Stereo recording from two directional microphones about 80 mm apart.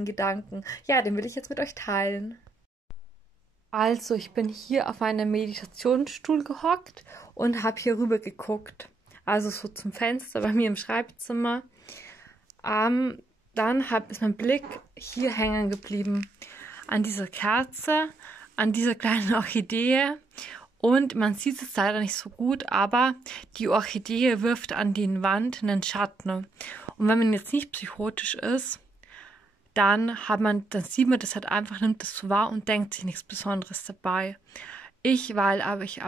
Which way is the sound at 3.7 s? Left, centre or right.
Centre.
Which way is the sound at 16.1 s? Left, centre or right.
Left.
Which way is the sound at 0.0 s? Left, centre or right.
Left.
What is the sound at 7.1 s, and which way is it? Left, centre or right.
A woman's voice, left.